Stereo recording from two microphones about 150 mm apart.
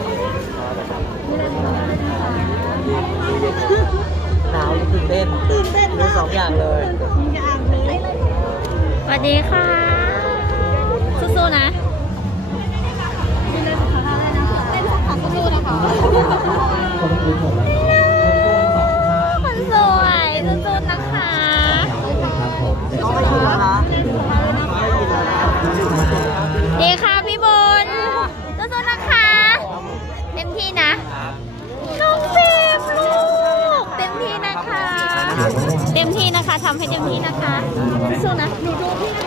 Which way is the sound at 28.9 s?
10° left (ahead or behind).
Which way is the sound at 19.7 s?
35° left (ahead or behind).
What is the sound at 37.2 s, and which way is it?
A woman's voice, 20° left (ahead or behind).